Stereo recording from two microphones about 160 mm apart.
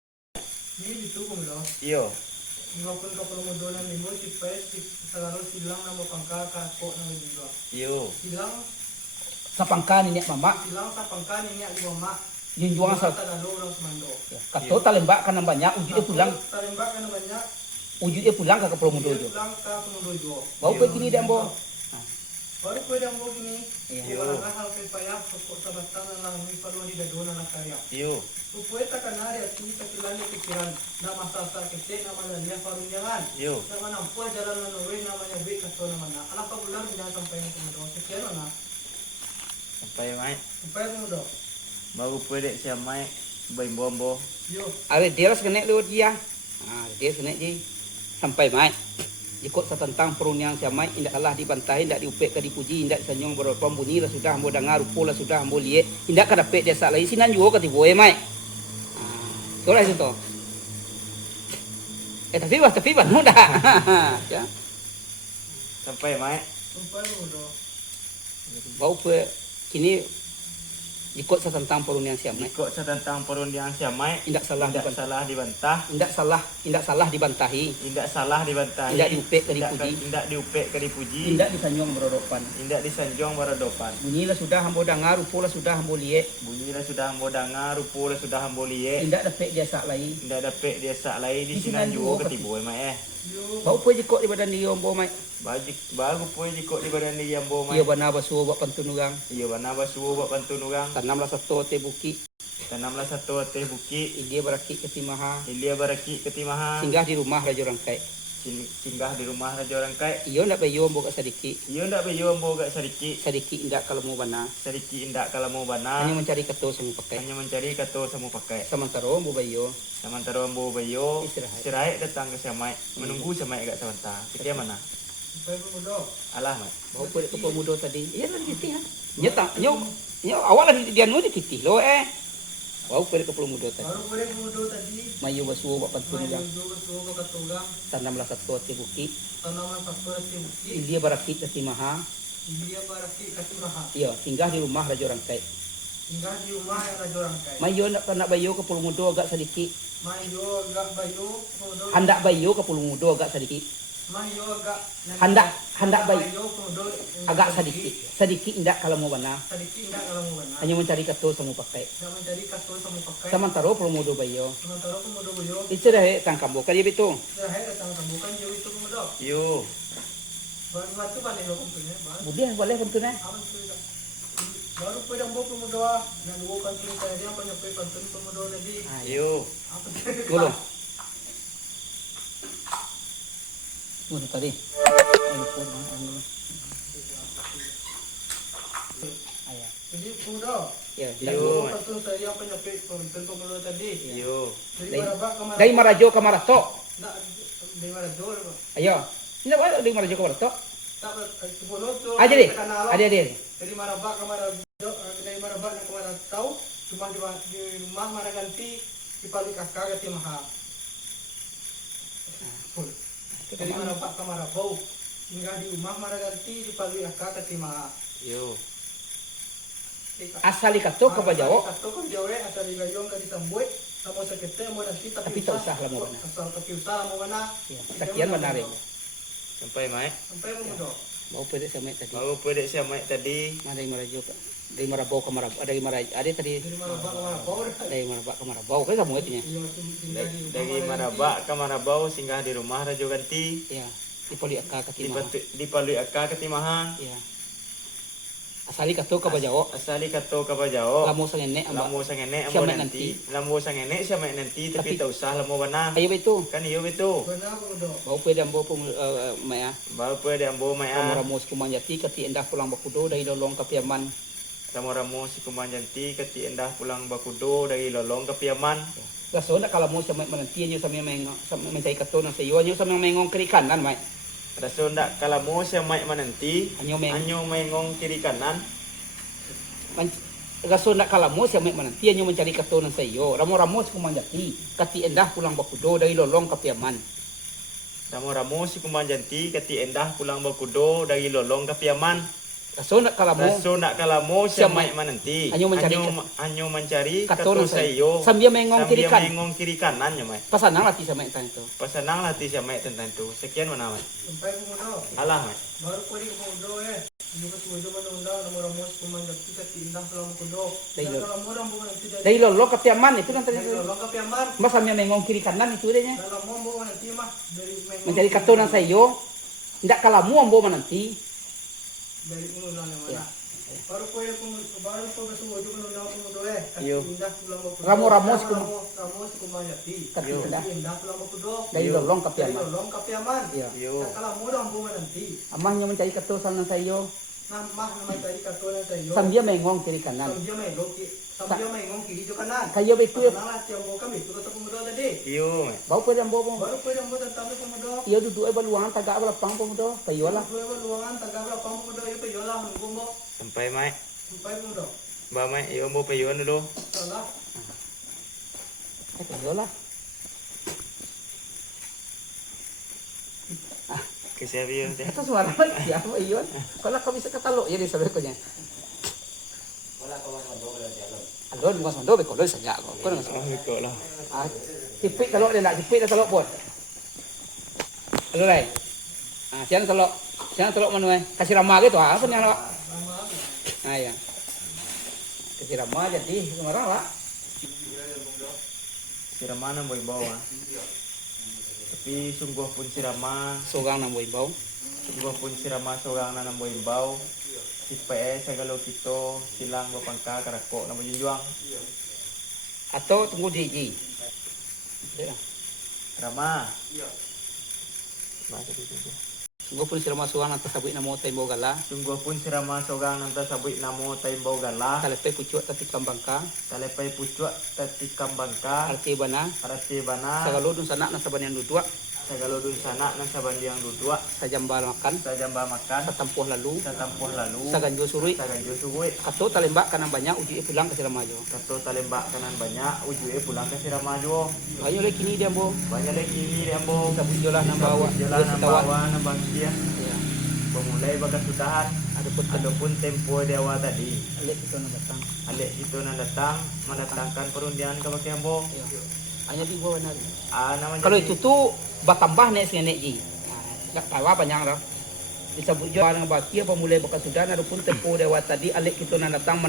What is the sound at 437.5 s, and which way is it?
Speech, 30° right (ahead or behind).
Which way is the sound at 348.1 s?
35° right (ahead or behind).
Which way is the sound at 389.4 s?
20° left (ahead or behind).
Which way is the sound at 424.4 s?
25° right (ahead or behind).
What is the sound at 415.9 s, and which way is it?
Speech, 35° right (ahead or behind).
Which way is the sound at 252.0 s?
15° left (ahead or behind).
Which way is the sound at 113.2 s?
30° right (ahead or behind).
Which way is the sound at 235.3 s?
55° right (ahead or behind).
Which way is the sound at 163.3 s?
45° right (ahead or behind).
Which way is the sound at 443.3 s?
20° left (ahead or behind).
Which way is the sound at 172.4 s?
40° right (ahead or behind).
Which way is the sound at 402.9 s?
50° right (ahead or behind).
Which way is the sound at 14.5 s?
35° right (ahead or behind).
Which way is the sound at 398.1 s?
20° left (ahead or behind).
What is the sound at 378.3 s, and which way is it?
Speech, 40° right (ahead or behind).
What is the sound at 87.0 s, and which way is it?
Speech, 5° left (ahead or behind).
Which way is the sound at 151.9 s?
40° right (ahead or behind).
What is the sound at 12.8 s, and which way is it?
Speech, 35° right (ahead or behind).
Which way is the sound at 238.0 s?
50° right (ahead or behind).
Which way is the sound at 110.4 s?
35° right (ahead or behind).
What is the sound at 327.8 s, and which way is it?
Speech, 35° right (ahead or behind).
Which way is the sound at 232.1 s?
70° left (ahead or behind).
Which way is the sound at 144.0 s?
40° right (ahead or behind).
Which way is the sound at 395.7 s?
20° left (ahead or behind).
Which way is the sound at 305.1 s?
40° left (ahead or behind).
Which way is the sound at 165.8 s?
35° right (ahead or behind).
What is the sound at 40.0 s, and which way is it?
Speech, 70° left (ahead or behind).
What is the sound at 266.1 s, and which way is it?
Speech, 15° left (ahead or behind).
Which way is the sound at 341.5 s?
35° right (ahead or behind).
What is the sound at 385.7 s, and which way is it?
Speech, 40° right (ahead or behind).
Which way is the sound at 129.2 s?
35° right (ahead or behind).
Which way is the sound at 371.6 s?
30° right (ahead or behind).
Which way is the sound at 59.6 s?
40° right (ahead or behind).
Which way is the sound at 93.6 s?
40° right (ahead or behind).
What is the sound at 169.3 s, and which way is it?
Speech, 80° left.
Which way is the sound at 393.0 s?
25° left (ahead or behind).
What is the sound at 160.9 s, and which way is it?
Speech, 45° right (ahead or behind).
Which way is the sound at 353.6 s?
85° left.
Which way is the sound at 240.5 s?
20° left (ahead or behind).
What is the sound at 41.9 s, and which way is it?
Speech, 40° left (ahead or behind).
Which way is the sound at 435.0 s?
30° right (ahead or behind).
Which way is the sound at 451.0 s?
25° right (ahead or behind).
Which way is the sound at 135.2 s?
40° right (ahead or behind).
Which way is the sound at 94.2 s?
50° right (ahead or behind).